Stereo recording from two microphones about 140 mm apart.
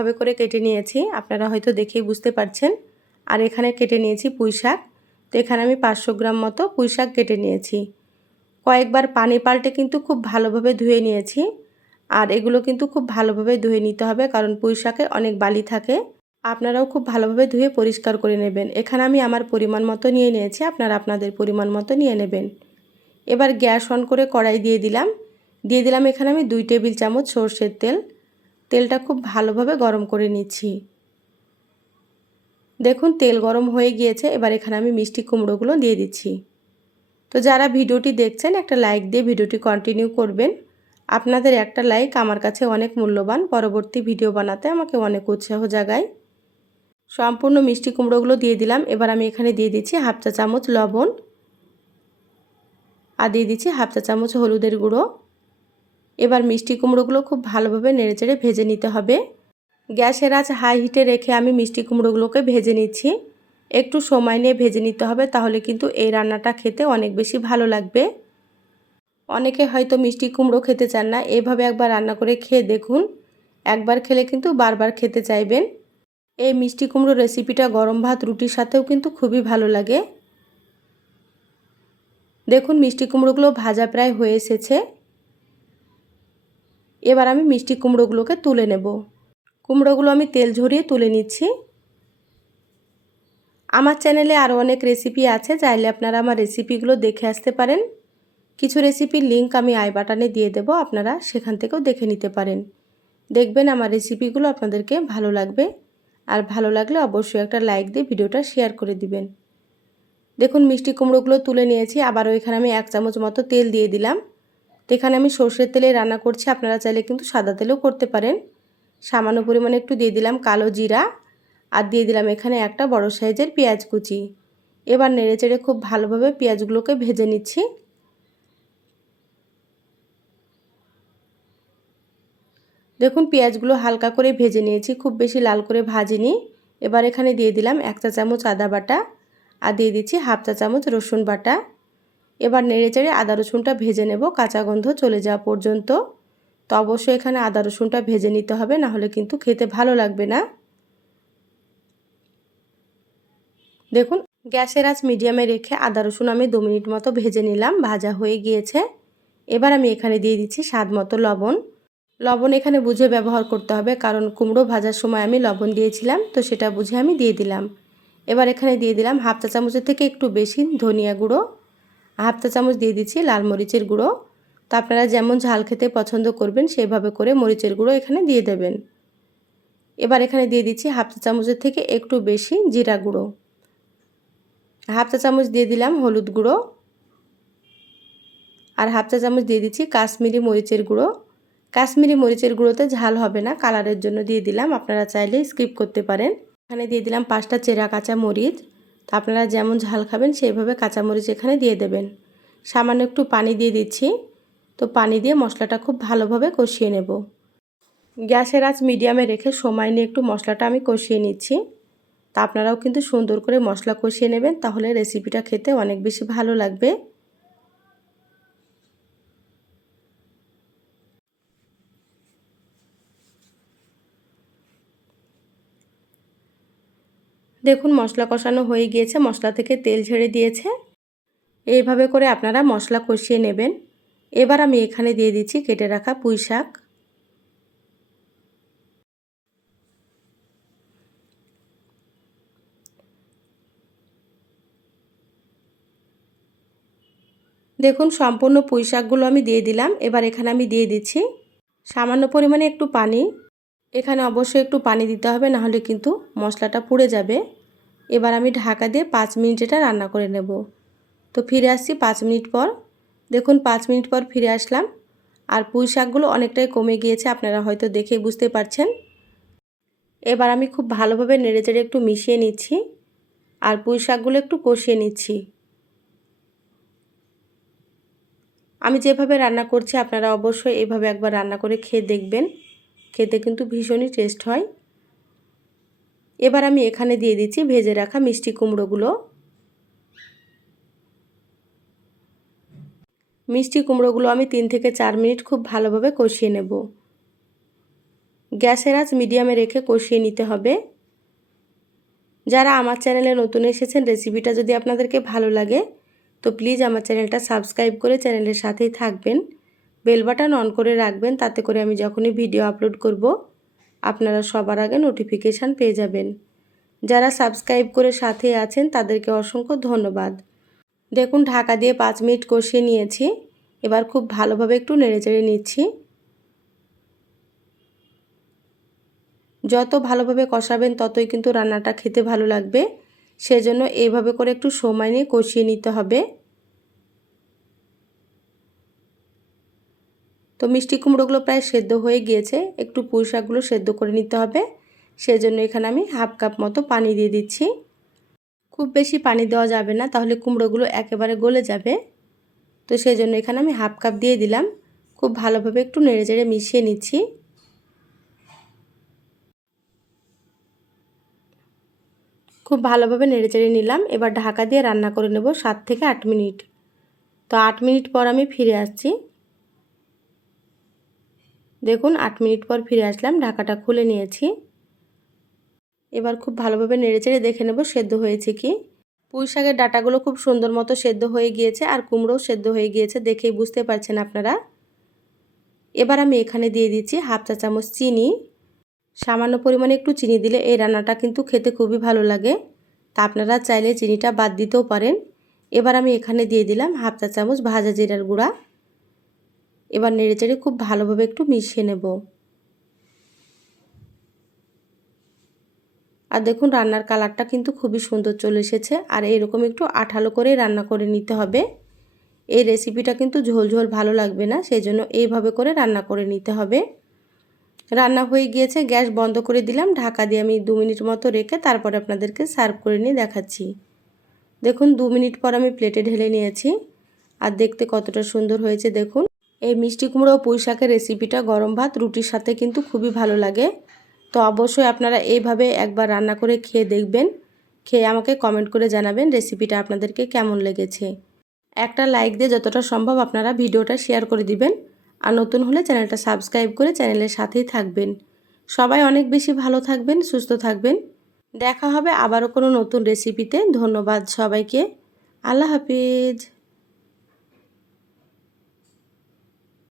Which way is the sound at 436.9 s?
25° right (ahead or behind).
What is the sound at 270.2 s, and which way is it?
A woman's voice, 15° right (ahead or behind).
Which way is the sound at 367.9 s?
10° right (ahead or behind).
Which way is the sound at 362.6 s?
15° right (ahead or behind).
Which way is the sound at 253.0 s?
20° right (ahead or behind).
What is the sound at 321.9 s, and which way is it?
Speech, 20° right (ahead or behind).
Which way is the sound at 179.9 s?
25° right (ahead or behind).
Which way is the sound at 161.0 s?
20° right (ahead or behind).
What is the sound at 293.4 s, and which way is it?
Speech, 20° right (ahead or behind).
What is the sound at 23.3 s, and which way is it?
A woman's voice, 25° right (ahead or behind).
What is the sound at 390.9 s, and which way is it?
A woman's voice, 20° right (ahead or behind).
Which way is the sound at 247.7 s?
20° right (ahead or behind).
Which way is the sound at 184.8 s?
25° right (ahead or behind).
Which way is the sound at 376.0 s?
20° right (ahead or behind).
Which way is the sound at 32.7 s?
20° right (ahead or behind).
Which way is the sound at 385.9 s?
20° right (ahead or behind).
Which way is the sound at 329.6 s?
20° right (ahead or behind).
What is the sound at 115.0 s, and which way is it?
Speech, 20° right (ahead or behind).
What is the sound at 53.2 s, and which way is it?
Speech, 25° right (ahead or behind).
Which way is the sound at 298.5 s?
15° right (ahead or behind).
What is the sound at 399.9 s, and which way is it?
A woman's voice, 25° right (ahead or behind).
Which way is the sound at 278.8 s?
15° right (ahead or behind).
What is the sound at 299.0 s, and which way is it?
Speech, 15° right (ahead or behind).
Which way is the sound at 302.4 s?
15° right (ahead or behind).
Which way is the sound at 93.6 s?
20° right (ahead or behind).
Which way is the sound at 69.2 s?
25° right (ahead or behind).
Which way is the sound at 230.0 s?
15° right (ahead or behind).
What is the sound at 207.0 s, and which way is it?
A woman's voice, 25° right (ahead or behind).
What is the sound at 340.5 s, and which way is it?
Speech, 20° right (ahead or behind).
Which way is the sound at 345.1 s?
20° right (ahead or behind).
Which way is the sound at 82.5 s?
20° right (ahead or behind).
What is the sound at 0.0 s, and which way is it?
A woman's voice, 15° right (ahead or behind).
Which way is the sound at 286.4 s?
15° right (ahead or behind).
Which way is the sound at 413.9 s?
20° right (ahead or behind).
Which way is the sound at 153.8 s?
20° right (ahead or behind).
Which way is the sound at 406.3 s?
20° right (ahead or behind).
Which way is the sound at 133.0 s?
25° right (ahead or behind).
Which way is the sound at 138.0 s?
25° right (ahead or behind).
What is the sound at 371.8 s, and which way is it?
A woman's voice, 10° right (ahead or behind).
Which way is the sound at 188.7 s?
25° right (ahead or behind).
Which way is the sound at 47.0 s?
15° right (ahead or behind).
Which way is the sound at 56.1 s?
25° right (ahead or behind).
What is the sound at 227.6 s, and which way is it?
A woman's voice, 15° right (ahead or behind).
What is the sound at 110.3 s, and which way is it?
A woman's voice, 25° right (ahead or behind).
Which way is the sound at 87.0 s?
25° right (ahead or behind).